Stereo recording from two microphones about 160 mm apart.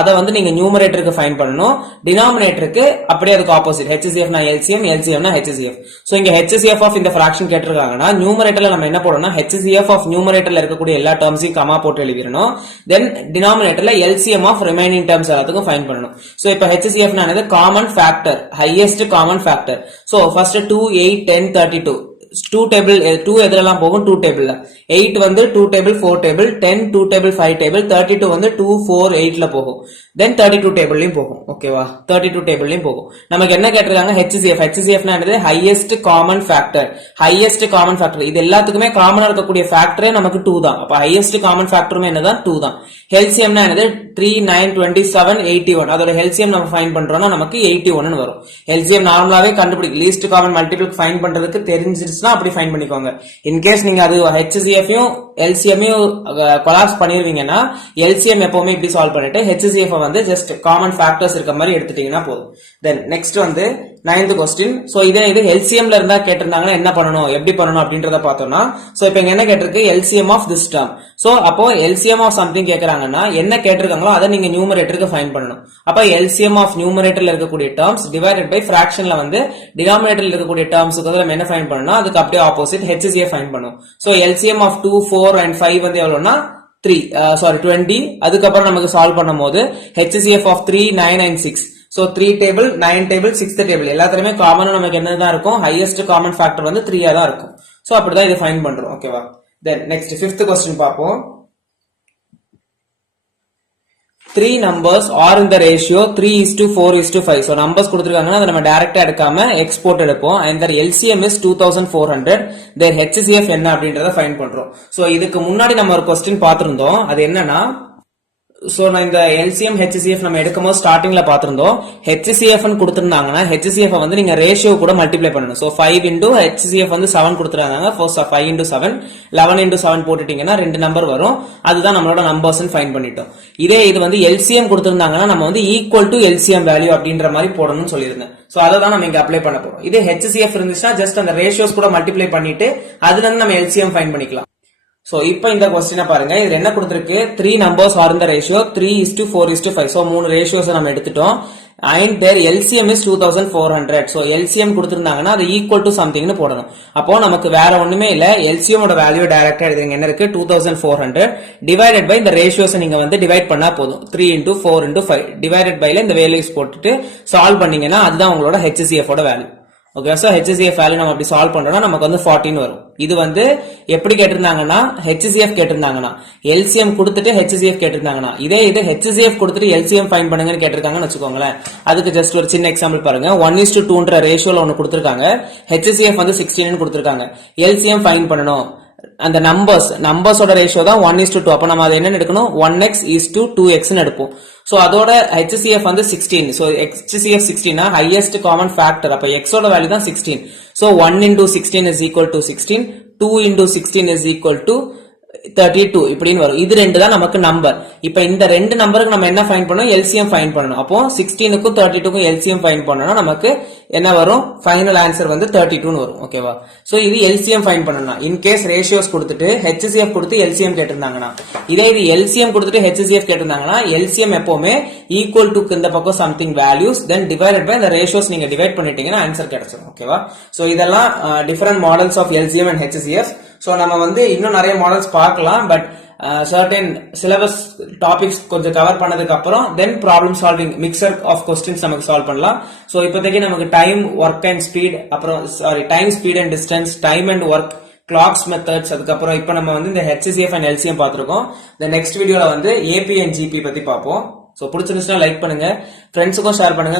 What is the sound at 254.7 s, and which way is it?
A man's voice, 40° right (ahead or behind).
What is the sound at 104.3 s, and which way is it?
A man's voice, 40° right (ahead or behind).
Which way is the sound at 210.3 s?
40° right (ahead or behind).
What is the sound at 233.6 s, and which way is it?
A man's voice, 25° right (ahead or behind).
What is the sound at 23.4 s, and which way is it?
A woman's voice, 40° right (ahead or behind).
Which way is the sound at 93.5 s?
45° right (ahead or behind).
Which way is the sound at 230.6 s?
30° right (ahead or behind).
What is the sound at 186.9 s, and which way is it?
Speech, 35° right (ahead or behind).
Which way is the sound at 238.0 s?
35° right (ahead or behind).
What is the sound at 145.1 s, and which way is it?
Speech, 35° right (ahead or behind).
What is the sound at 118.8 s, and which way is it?
A man's voice, 50° right (ahead or behind).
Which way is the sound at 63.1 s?
20° right (ahead or behind).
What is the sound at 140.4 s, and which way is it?
Speech, 55° right (ahead or behind).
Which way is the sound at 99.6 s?
35° right (ahead or behind).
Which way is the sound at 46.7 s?
40° right (ahead or behind).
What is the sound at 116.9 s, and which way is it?
A man's voice, 45° right (ahead or behind).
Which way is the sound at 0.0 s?
35° right (ahead or behind).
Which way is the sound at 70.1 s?
35° right (ahead or behind).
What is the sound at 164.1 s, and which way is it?
Speech, 45° right (ahead or behind).